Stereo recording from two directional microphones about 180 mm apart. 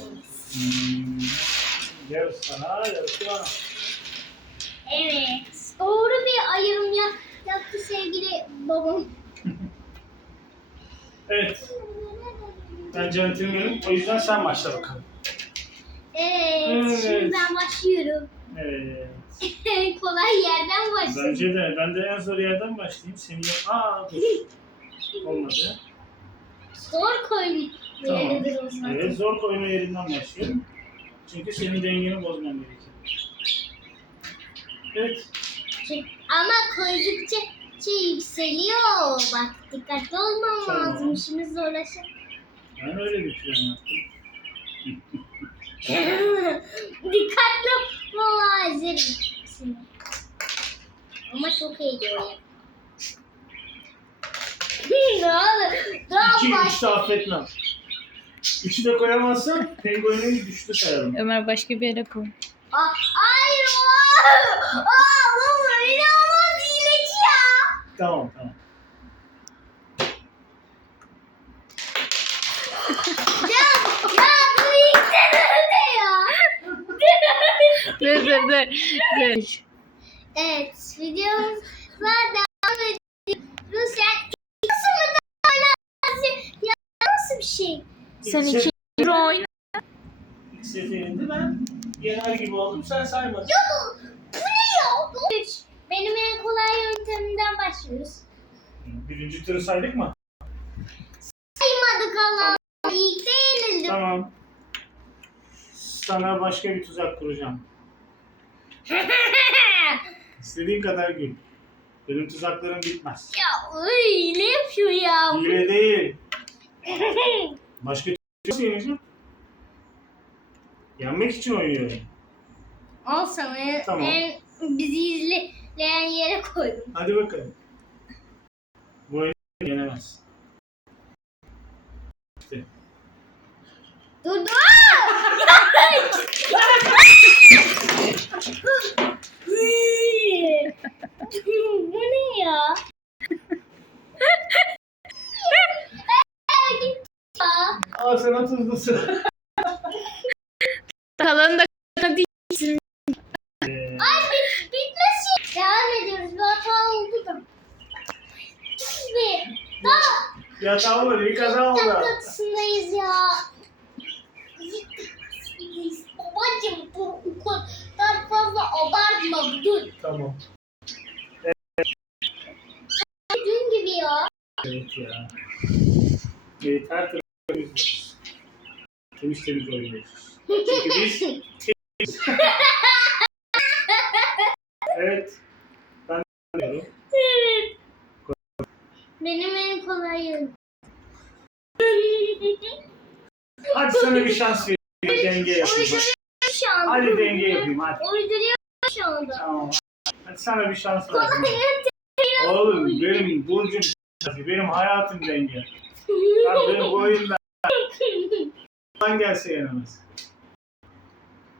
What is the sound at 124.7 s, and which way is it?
Child singing, 5° left (ahead or behind).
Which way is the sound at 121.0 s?
20° right (ahead or behind).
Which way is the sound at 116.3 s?
5° left (ahead or behind).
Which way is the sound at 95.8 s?
Centre (ahead or behind).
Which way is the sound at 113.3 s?
5° left (ahead or behind).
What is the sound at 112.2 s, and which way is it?
Speech, 15° right (ahead or behind).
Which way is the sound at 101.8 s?
Centre (ahead or behind).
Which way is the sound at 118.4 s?
15° right (ahead or behind).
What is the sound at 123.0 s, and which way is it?
Speech, 5° left (ahead or behind).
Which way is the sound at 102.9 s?
10° left (ahead or behind).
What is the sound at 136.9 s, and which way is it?
Screaming, 5° right (ahead or behind).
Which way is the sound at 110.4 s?
15° right (ahead or behind).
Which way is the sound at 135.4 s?
5° right (ahead or behind).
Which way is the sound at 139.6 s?
15° left (ahead or behind).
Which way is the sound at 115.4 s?
15° right (ahead or behind).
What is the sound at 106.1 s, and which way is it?
Speech, 15° right (ahead or behind).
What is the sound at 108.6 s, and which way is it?
Belly laugh, 5° left (ahead or behind).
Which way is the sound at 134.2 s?
10° right (ahead or behind).